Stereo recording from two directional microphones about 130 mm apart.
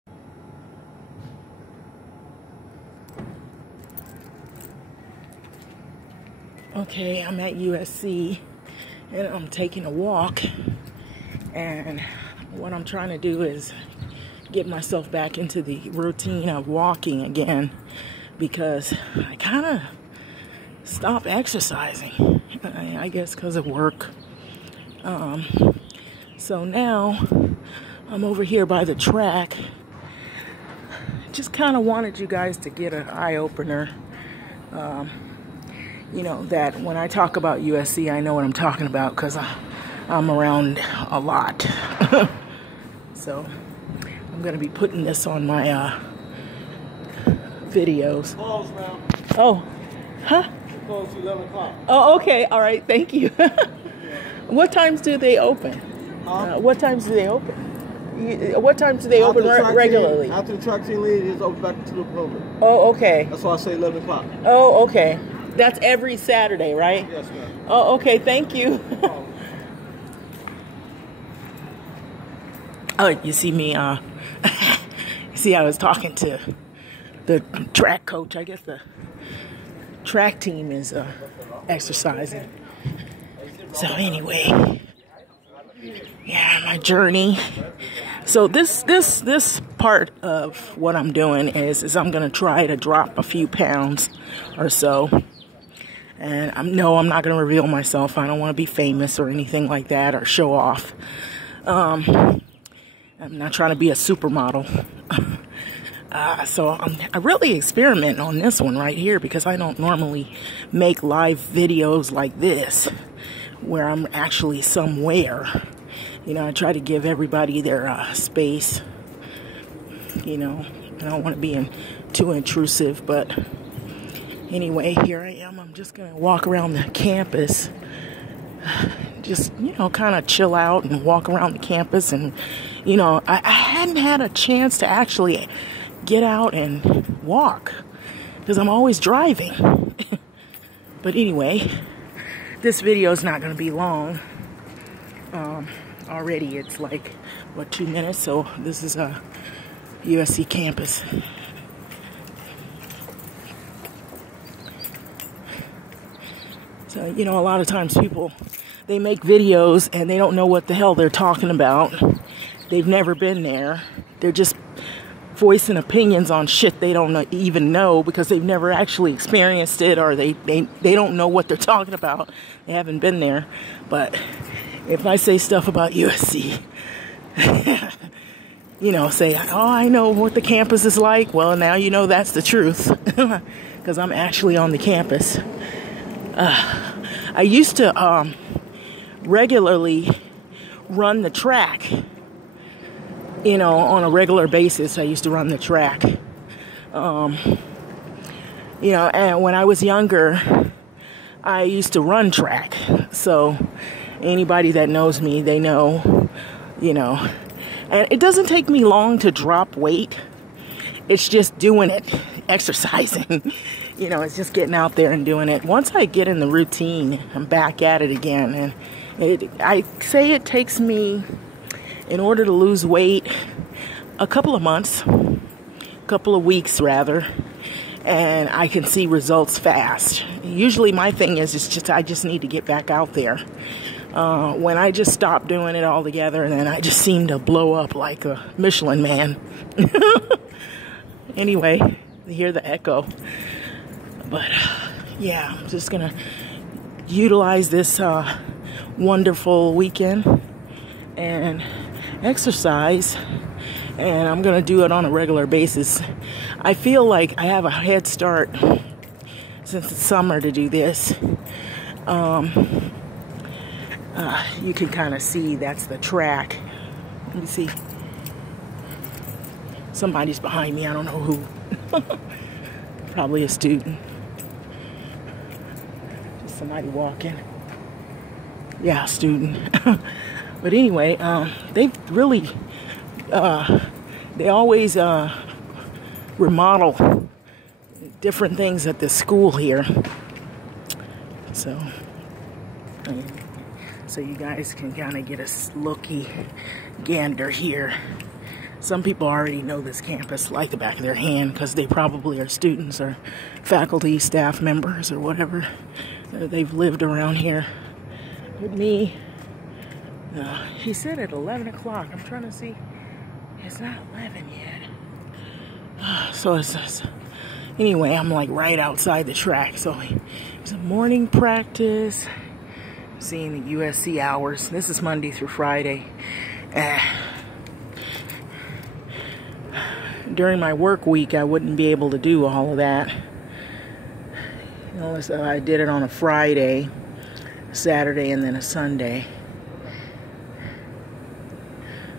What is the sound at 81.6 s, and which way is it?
Speech, 90° right.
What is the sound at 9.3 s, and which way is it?
Speech, 60° right (ahead or behind).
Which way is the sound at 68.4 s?
75° right (ahead or behind).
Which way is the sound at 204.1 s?
50° right (ahead or behind).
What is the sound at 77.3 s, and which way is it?
Speech, 80° right.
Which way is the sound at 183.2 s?
65° right (ahead or behind).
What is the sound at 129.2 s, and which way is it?
Speech, 65° right (ahead or behind).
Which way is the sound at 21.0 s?
50° right (ahead or behind).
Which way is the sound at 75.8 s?
60° right (ahead or behind).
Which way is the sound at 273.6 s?
75° right (ahead or behind).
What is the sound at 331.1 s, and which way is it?
Speech, 40° right (ahead or behind).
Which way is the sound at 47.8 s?
80° right.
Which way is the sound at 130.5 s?
45° right (ahead or behind).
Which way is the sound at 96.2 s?
30° right (ahead or behind).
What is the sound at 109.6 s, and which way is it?
Speech, 65° right (ahead or behind).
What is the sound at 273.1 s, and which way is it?
Speech, 55° right (ahead or behind).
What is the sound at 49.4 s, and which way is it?
Speech, 90° right.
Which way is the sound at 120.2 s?
65° right (ahead or behind).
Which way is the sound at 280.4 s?
35° right (ahead or behind).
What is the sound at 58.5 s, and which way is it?
Speech, 90° right.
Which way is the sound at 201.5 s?
45° right (ahead or behind).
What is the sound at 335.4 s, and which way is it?
Speech, 25° right (ahead or behind).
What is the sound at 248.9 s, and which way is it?
Speech, 65° right (ahead or behind).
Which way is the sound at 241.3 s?
55° right (ahead or behind).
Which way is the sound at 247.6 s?
40° right (ahead or behind).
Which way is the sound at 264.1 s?
30° right (ahead or behind).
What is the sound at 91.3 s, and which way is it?
Speech, 45° right (ahead or behind).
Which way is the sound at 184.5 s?
80° right.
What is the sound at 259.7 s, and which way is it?
Speech, 60° right (ahead or behind).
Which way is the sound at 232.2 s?
60° right (ahead or behind).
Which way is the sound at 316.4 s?
55° right (ahead or behind).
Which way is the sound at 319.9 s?
65° right (ahead or behind).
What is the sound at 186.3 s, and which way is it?
Speech, 60° right (ahead or behind).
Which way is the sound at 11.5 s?
15° right (ahead or behind).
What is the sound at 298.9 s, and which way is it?
Speech, 30° right (ahead or behind).